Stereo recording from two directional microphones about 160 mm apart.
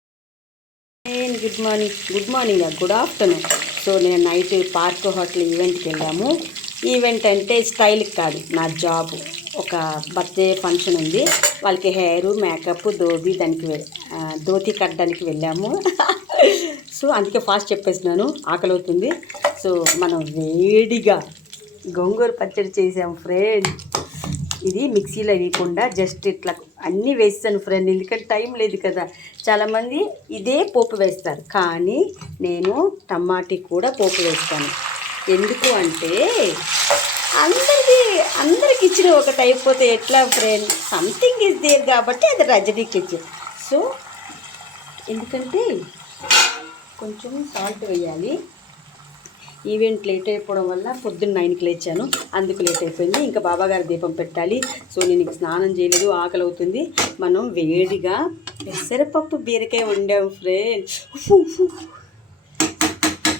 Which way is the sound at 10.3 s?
25° left (ahead or behind).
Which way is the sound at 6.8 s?
30° left (ahead or behind).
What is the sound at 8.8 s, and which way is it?
Frying, 30° left (ahead or behind).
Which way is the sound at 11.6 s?
35° left (ahead or behind).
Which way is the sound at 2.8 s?
30° left (ahead or behind).